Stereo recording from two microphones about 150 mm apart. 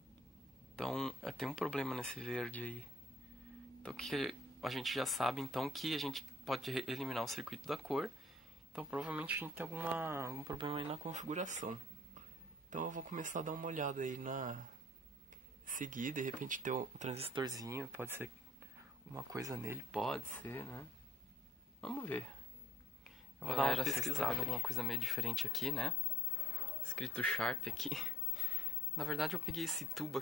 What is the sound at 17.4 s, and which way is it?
Speech, 20° right (ahead or behind).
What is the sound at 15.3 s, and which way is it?
Speech, 60° right (ahead or behind).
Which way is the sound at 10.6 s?
40° right (ahead or behind).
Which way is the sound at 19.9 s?
Centre (ahead or behind).